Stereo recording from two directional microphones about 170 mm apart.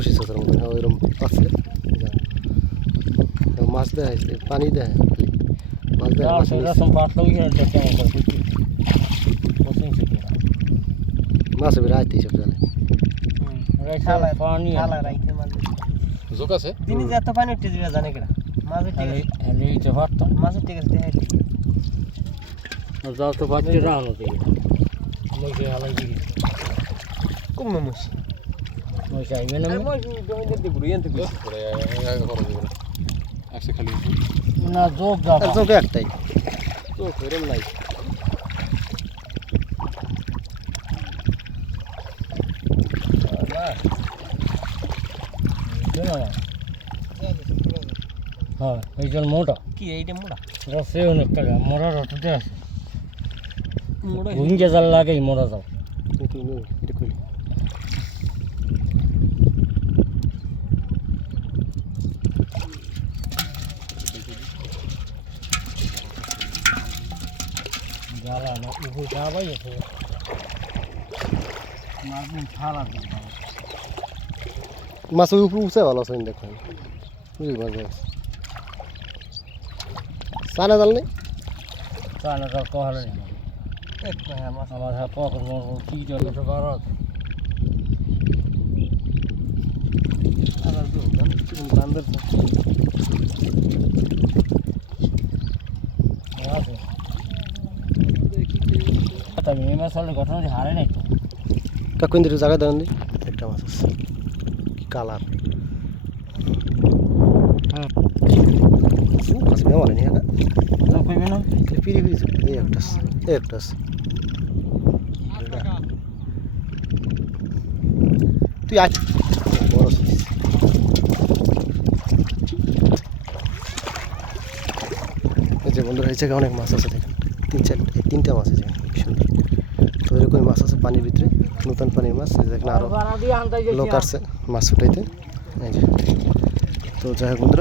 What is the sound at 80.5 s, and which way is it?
Speech, 10° right (ahead or behind).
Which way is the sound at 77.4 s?
15° right (ahead or behind).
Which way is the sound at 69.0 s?
40° right (ahead or behind).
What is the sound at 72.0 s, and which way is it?
Speech, 60° right (ahead or behind).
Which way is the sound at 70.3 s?
45° left (ahead or behind).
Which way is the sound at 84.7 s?
25° right (ahead or behind).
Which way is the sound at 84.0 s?
10° right (ahead or behind).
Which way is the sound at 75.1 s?
10° right (ahead or behind).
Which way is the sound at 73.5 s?
40° right (ahead or behind).